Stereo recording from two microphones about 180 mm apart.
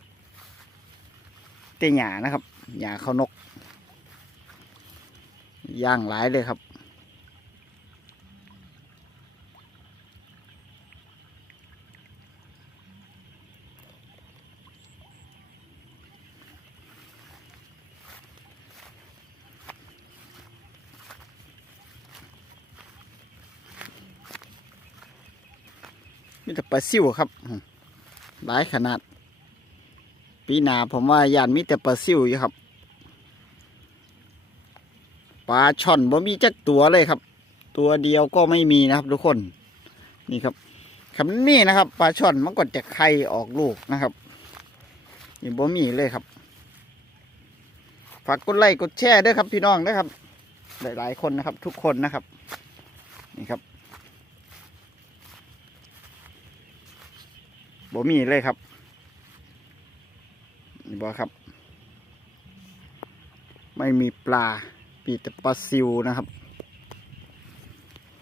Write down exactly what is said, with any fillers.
เตี้ยหยานะครับหยาเขานกย่างหลายเลยครับมีแต่ปลาซิวครับหลายขนาดปีหน้าผมว่ายานมีแต่ปลาซิวอยู่ครับปลาช่อนบ่มีจักตัวเลยครับตัวเดียวก็ไม่มีนะครับทุกคนนี่ครับคำนี้นะครับปลาช่อนมันก็จะไข่ออกลูกนะครับนี่บ่มีเลยครับฝากกดไลค์กดแชร์ด้วยครับพี่น้องนะครับหลายๆคนนะครับทุกคนนะครับนี่ครับบ่มีเลยครับนี่บ่ครับไม่มีปลาปีแต่ปลาซิวนะครับ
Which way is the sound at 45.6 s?
25° left (ahead or behind).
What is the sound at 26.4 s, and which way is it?
Speech, 25° left (ahead or behind).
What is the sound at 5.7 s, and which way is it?
Speech, 30° left (ahead or behind).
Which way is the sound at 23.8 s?
5° right (ahead or behind).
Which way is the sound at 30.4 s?
30° left (ahead or behind).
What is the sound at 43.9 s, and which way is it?
Speech, 10° left (ahead or behind).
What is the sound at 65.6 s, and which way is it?
Speech, 10° left (ahead or behind).